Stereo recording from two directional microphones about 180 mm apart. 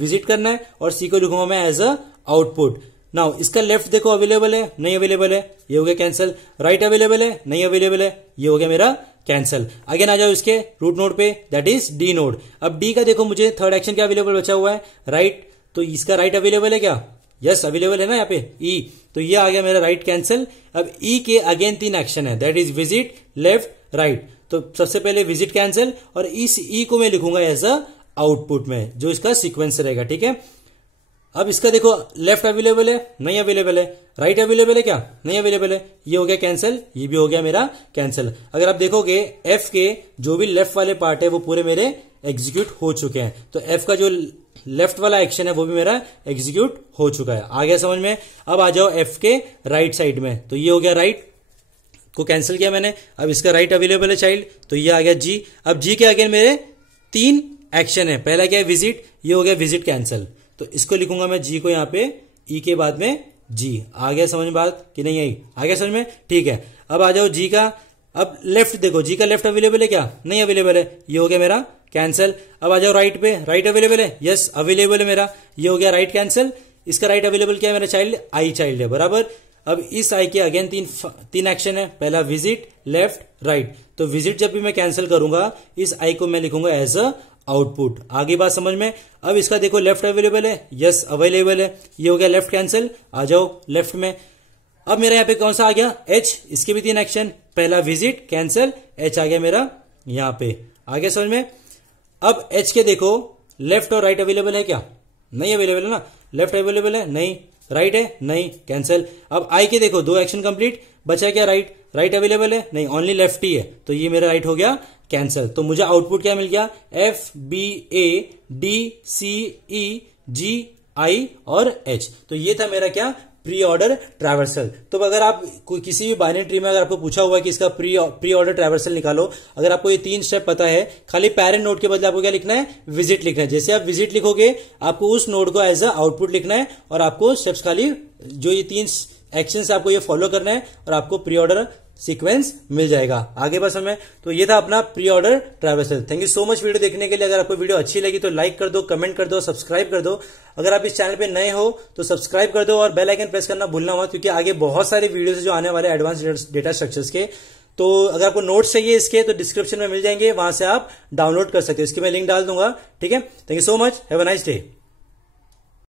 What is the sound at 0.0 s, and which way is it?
Speech, 25° right (ahead or behind).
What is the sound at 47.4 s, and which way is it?
A man's voice, 30° right (ahead or behind).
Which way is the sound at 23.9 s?
35° right (ahead or behind).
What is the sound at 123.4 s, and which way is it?
A man's voice, 30° right (ahead or behind).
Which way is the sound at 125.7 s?
35° right (ahead or behind).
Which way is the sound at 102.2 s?
35° right (ahead or behind).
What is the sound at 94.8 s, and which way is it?
A man's voice, 45° right (ahead or behind).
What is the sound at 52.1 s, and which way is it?
A man's voice, 60° right (ahead or behind).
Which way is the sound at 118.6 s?
35° right (ahead or behind).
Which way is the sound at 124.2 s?
15° right (ahead or behind).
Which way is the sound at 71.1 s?
50° right (ahead or behind).